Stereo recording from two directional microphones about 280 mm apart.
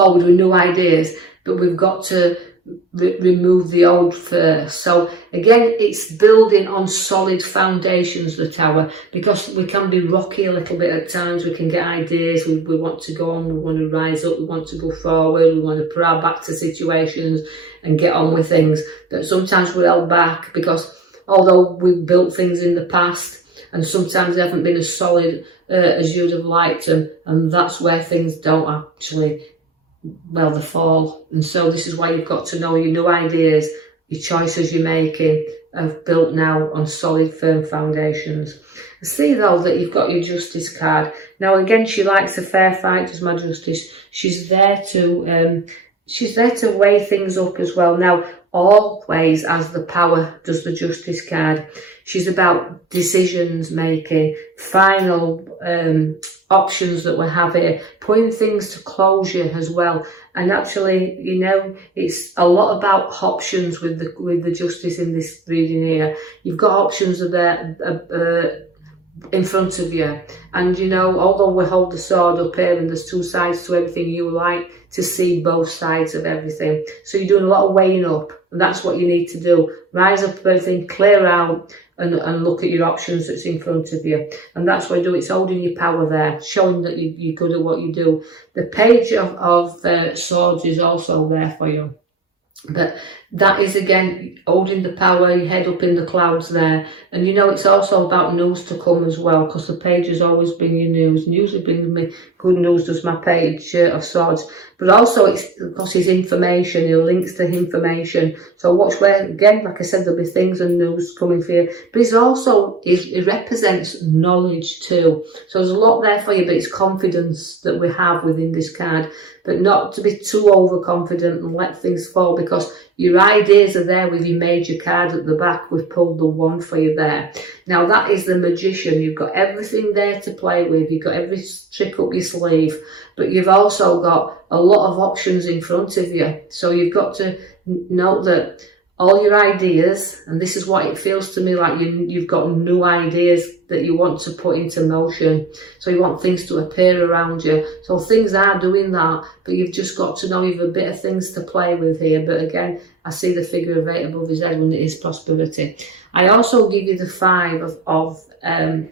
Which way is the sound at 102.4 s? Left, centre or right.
Centre.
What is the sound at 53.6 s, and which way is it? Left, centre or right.
Speech, centre.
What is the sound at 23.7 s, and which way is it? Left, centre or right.
Speech, centre.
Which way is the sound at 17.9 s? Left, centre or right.
Centre.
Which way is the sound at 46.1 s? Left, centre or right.
Centre.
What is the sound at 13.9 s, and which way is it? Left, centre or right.
Speech, centre.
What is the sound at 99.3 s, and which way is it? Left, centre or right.
Speech, centre.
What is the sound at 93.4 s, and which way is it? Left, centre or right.
Speech, centre.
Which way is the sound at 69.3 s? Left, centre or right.
Centre.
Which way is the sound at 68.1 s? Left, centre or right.
Centre.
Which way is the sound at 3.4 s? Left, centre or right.
Centre.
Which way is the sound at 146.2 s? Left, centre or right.
Centre.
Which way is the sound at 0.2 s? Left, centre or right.
Centre.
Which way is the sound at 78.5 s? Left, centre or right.
Centre.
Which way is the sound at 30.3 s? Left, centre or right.
Right.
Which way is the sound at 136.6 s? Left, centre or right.
Centre.